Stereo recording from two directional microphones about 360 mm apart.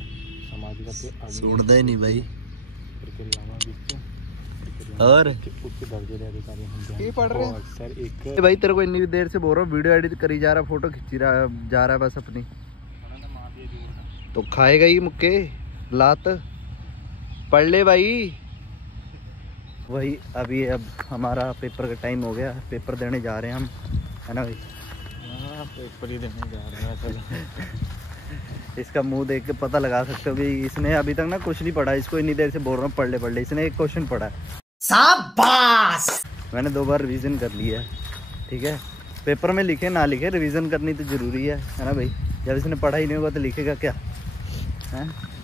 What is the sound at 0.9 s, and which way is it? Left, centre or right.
Speech, centre.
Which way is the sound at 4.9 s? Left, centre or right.
Centre.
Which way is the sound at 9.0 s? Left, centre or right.
Left.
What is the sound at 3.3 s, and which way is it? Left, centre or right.
Speech, centre.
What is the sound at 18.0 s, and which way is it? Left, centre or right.
Speech, centre.